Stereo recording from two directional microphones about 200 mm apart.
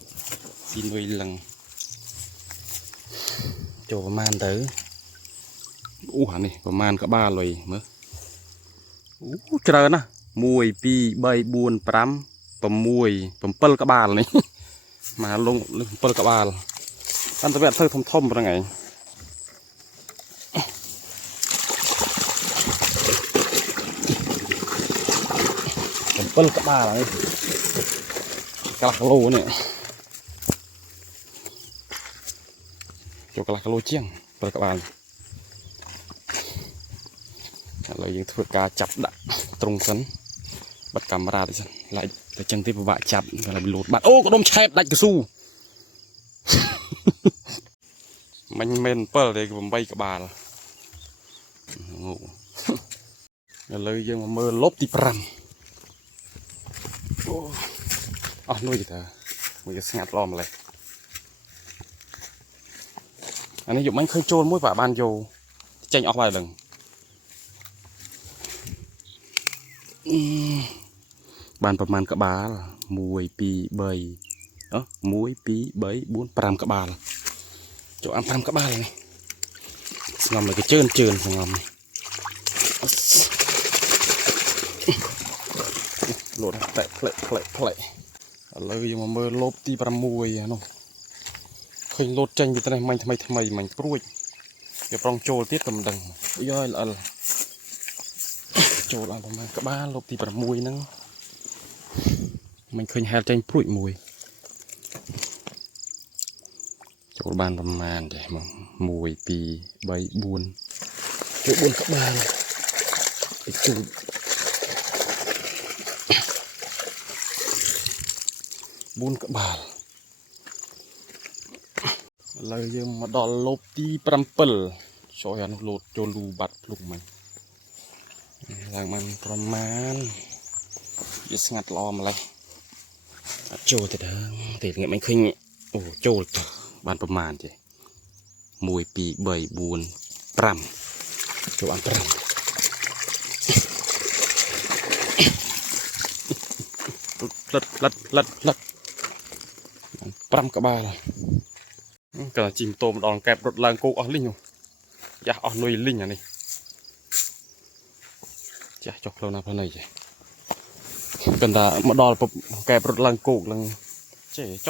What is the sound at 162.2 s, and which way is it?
Speech, 15° right (ahead or behind).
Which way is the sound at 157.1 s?
60° left (ahead or behind).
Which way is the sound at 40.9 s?
25° right (ahead or behind).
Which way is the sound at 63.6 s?
30° right (ahead or behind).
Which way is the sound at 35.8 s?
50° left (ahead or behind).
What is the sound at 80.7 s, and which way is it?
Speech, 30° right (ahead or behind).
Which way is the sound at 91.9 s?
25° right (ahead or behind).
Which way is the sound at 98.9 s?
30° right (ahead or behind).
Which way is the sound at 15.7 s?
30° right (ahead or behind).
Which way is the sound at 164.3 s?
5° right (ahead or behind).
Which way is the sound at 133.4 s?
35° right (ahead or behind).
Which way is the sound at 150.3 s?
30° right (ahead or behind).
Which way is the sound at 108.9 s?
20° right (ahead or behind).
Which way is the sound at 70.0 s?
40° right (ahead or behind).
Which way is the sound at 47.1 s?
20° right (ahead or behind).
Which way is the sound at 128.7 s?
35° right (ahead or behind).